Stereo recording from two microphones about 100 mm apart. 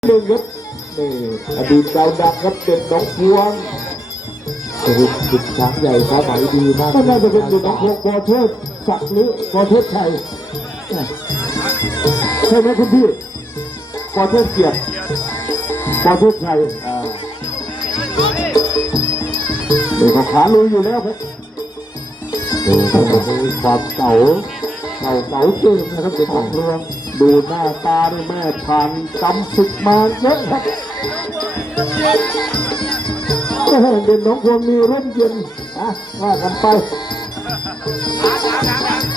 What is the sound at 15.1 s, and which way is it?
Music, 30° left (ahead or behind).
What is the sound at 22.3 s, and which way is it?
Music, 35° left (ahead or behind).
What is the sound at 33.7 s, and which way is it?
Music, 45° left (ahead or behind).